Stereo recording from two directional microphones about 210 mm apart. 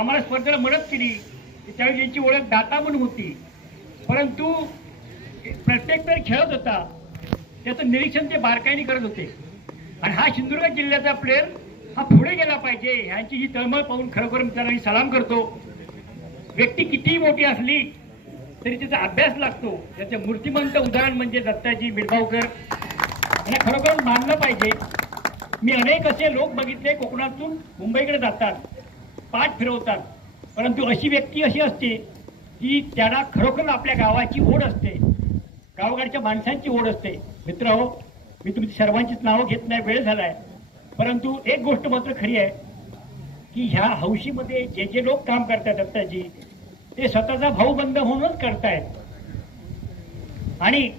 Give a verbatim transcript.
आम्हाला स्पर्धेला मदत केली, त्यावेळी त्यांची ओळख दाता म्हणून होती, परंतु प्रत्येक वेळ खेळत होता त्याचं निरीक्षण ते बारकाईने करत होते. आणि हा सिंधुदुर्ग जिल्ह्याचा प्लेअर हा पुढे गेला पाहिजे ह्यांची ही तळमळ पाहून खरोखर मित्रांनो सलाम करतो. व्यक्ती कितीही मोठी असली तरी त्याचा अभ्यास लागतो. त्याचं मूर्तिमंत उदाहरण म्हणजे दत्ताजी बिडगावकर यांना खरोखर मानलं पाहिजे. मी अनेक असे लोक बघितले कोकणातून मुंबईकडे जातात, पाठ फिरवतात, परंतु अशी व्यक्ती अशी असते की त्याला खरोखर आपल्या गावाची ओढ असते, गावाकडच्या माणसांची ओढ असते. मित्र हो, मी तुमची सर्वांचीच नावं घेत नाही, वेळ झालाय, परंतु एक गोष्ट मात्र खरी आहे की ह्या हौशीमध्ये जे जे लोक काम करतात दत्ताजी ते स्वतःचा भाऊबंद होऊनच करतायत. आणि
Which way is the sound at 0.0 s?
50° left (ahead or behind).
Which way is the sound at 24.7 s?
25° left (ahead or behind).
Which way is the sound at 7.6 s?
55° left (ahead or behind).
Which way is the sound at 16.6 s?
55° left (ahead or behind).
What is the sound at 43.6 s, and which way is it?
Speech, 35° left (ahead or behind).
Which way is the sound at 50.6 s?
35° left (ahead or behind).